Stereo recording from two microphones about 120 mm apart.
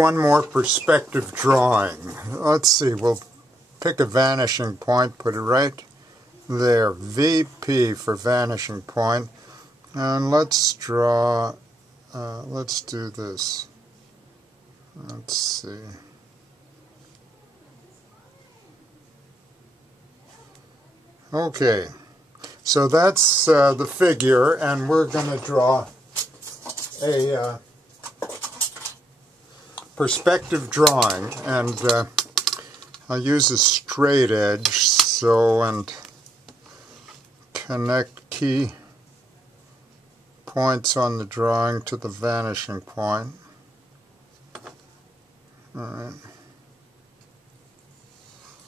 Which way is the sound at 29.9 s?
10° left (ahead or behind).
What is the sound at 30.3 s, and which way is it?
Speech, 5° right (ahead or behind).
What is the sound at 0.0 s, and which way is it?
Speech, 20° right (ahead or behind).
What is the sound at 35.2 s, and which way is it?
Speech, 25° right (ahead or behind).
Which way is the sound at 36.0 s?
5° right (ahead or behind).